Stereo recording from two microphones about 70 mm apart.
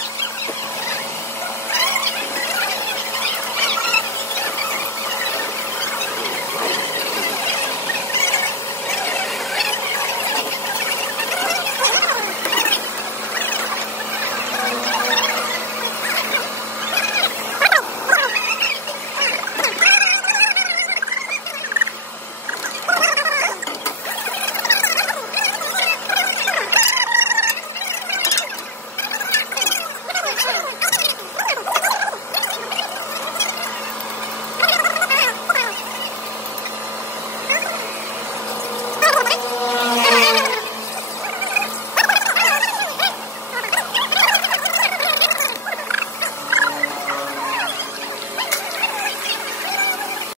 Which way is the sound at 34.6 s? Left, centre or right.
Left.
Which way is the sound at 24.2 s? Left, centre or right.
Left.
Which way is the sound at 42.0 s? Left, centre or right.
Left.